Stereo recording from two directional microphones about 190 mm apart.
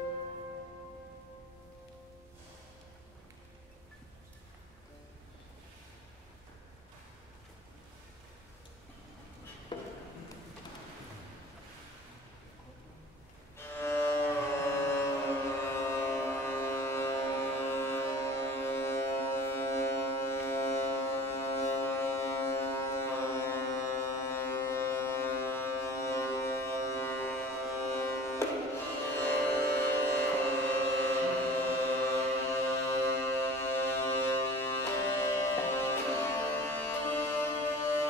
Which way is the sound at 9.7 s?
25° left (ahead or behind).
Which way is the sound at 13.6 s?
10° left (ahead or behind).